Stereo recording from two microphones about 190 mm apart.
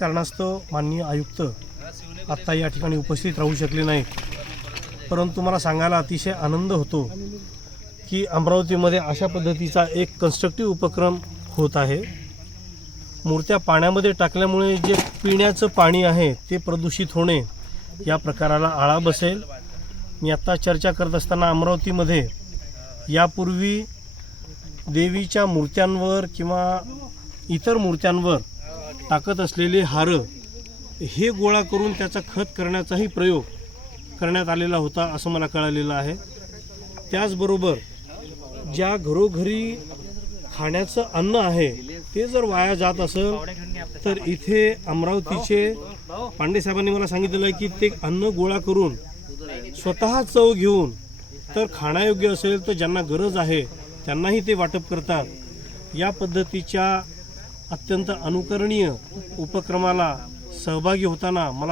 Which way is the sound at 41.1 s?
35° right (ahead or behind).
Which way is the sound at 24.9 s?
20° right (ahead or behind).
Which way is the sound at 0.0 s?
20° right (ahead or behind).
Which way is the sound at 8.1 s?
25° right (ahead or behind).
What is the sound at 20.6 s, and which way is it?
Speech, 25° right (ahead or behind).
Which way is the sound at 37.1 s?
30° right (ahead or behind).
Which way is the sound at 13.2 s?
30° right (ahead or behind).